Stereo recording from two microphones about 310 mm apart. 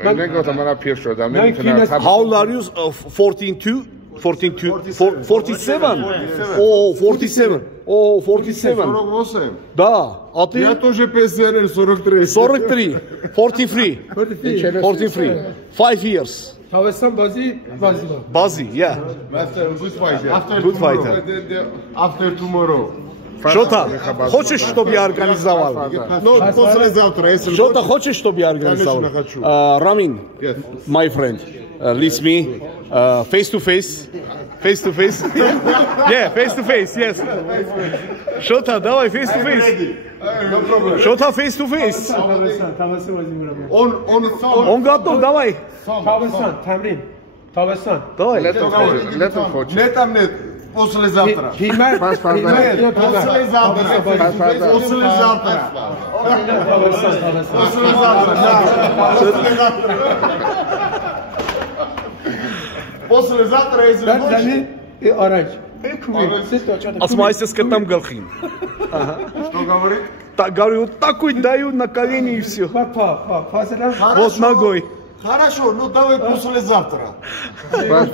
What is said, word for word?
من نگفتم من پیر شدم نمیتونم. How old are you? fourteen two fourteen two forty-seven Oh, forty-seven Oh, forty-seven Да, а ты? Я тоже пенсионер, сорок три сорок три forty-three forty-three five years Tavestan Bazi Bazi Bazi, yeah. After good fighter. After good fighter. After tomorrow. Что-то хочешь, чтобы я организовал? Ну, послезавтра. Что-то хочешь, чтобы я организовал? Ramin, my friend, listen me, face to face, face to face. Yeah, face to face, yes. Что-то, давай face to face. Что-то face to face. Он, он, он готов, давай. Tavestan, Tamrin, Tavestan. Давай. Летом хочешь. Летом нет. Послезавтра. Послезавтра. Послезавтра. Послезавтра, если хочешь. И оранж. Осмайся там галхин. Что говорит? Так говорю, вот такой дают на колени и все. Вот ногой. Хорошо, ну давай послезавтра.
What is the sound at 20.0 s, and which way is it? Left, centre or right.
Speech, centre.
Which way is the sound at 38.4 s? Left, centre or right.
Centre.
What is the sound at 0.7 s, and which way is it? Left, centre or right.
Speech, centre.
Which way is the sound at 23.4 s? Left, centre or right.
Centre.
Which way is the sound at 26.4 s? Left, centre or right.
Left.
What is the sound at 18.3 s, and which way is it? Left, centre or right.
Speech, centre.